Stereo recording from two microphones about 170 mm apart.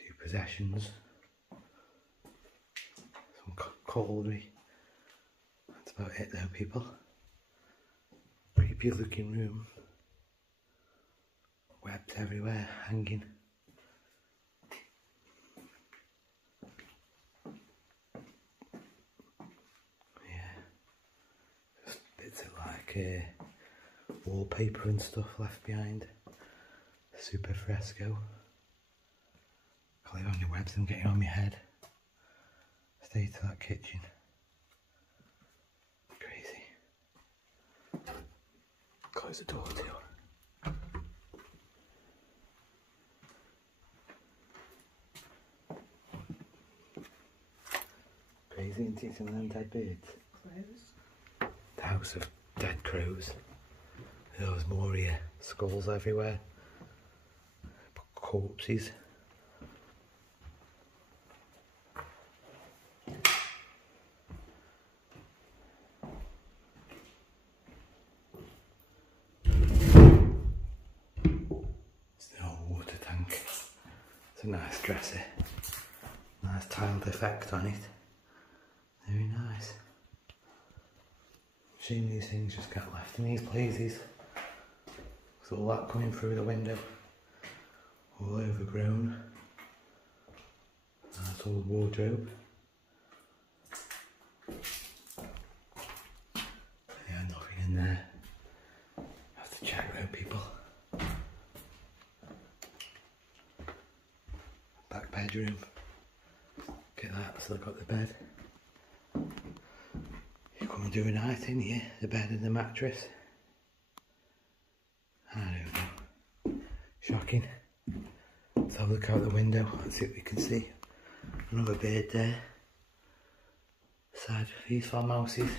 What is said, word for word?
do possessions, some cauldry. That's about it though, people. Creepy looking room. Webs everywhere hanging. Yeah, just bits of like uh, wallpaper and stuff left behind. Super fresco. Can't believe how many webs I'm getting on my head. State of that kitchen. Crazy. Close the door too. Crazy, isn't it? Some of them dead birds. Crows. The house of dead crows. There was more here. Skulls everywhere. Corpses. It's a nice dresser, nice tiled effect on it, very nice. Shame these things just get left in these places. There's all that coming through the window, all overgrown. Nice old wardrobe. Yeah, nothing in there. Have to check though, people. Back bedroom. Get that, still got the bed. You come and do a night in here, the bed and the mattress. I don't know. Shocking. Let's have a look out the window, let's see what we can see. Another bird there. Side of these farmhouses.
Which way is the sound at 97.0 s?
20° left (ahead or behind).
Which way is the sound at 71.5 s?
30° left (ahead or behind).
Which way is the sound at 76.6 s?
Centre (ahead or behind).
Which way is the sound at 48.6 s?
20° left (ahead or behind).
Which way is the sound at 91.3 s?
10° left (ahead or behind).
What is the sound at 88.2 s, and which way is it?
Speech, centre (ahead or behind).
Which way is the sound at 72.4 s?
15° left (ahead or behind).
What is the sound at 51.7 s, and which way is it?
Speech, 15° left (ahead or behind).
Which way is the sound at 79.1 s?
Centre (ahead or behind).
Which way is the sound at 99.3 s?
15° left (ahead or behind).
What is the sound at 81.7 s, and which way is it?
Speech, 15° left (ahead or behind).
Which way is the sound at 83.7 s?
Centre (ahead or behind).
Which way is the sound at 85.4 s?
5° left (ahead or behind).